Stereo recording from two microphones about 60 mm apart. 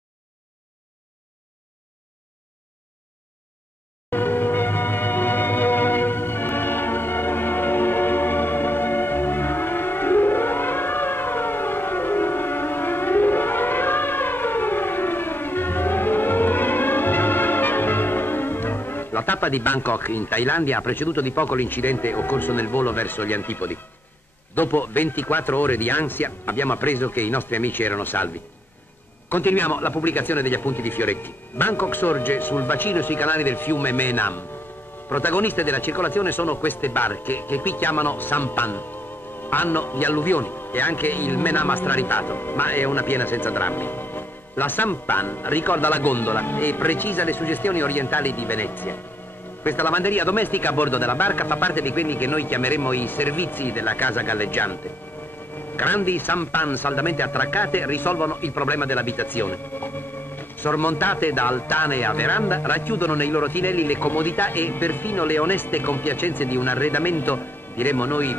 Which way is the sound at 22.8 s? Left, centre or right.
Left.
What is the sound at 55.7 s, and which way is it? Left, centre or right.
Speech, left.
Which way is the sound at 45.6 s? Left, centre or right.
Left.